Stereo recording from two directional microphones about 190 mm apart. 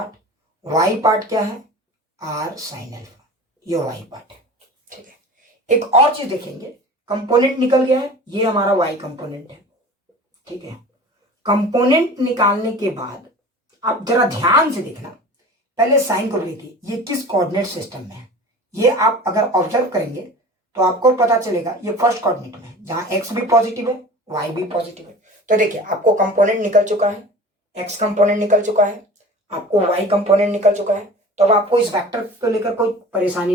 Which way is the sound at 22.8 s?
15° right (ahead or behind).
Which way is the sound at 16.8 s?
20° right (ahead or behind).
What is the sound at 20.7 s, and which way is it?
Speech, 15° right (ahead or behind).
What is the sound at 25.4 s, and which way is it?
Speech, 40° right (ahead or behind).